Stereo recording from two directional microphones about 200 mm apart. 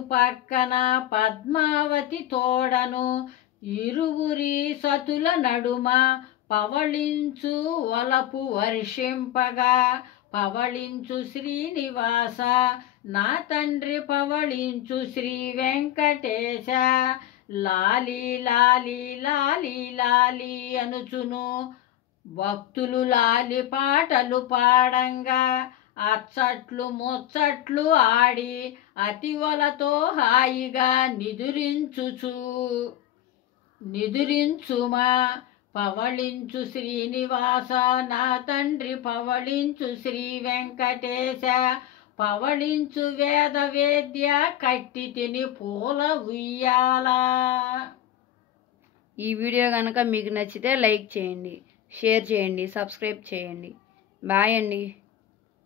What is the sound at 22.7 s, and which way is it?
Speech, 40° left (ahead or behind).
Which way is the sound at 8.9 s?
40° left (ahead or behind).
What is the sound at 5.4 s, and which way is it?
Speech, 40° left (ahead or behind).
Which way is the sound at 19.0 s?
40° left (ahead or behind).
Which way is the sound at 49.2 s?
10° right (ahead or behind).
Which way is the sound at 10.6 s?
40° left (ahead or behind).